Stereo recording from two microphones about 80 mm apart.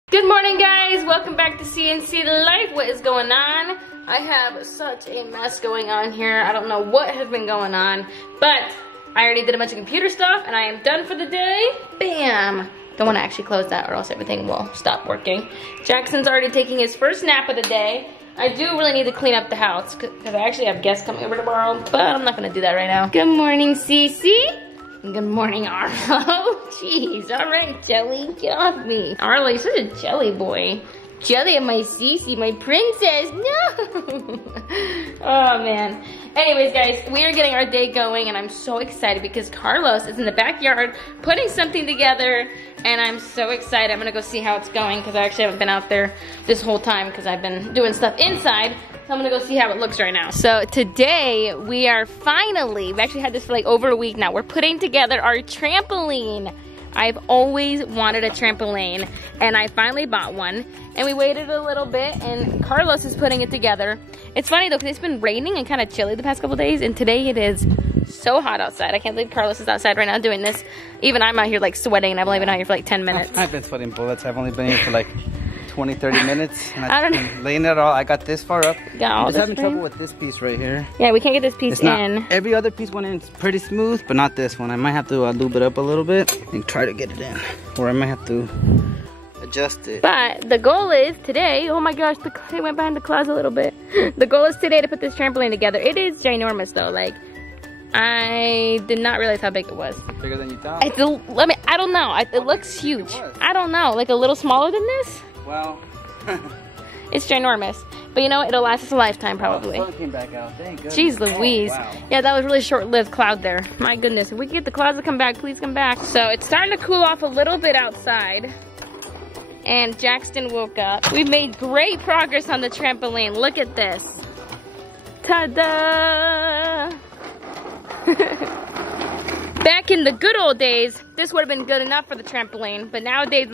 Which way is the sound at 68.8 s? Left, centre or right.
Centre.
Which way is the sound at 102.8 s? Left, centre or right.
Centre.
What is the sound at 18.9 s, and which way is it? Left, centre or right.
A woman's voice, centre.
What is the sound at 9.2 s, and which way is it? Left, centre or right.
A woman's voice, left.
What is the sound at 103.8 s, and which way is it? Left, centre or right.
A woman's voice, centre.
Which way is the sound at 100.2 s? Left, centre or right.
Right.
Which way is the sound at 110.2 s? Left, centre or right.
Right.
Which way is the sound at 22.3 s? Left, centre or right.
Centre.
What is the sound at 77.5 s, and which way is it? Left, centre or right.
A woman's voice, centre.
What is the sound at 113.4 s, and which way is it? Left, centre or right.
A woman's voice, left.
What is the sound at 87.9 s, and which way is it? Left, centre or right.
A woman's voice, centre.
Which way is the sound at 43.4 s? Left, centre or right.
Centre.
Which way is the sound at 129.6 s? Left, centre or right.
Centre.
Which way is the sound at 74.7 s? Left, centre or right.
Left.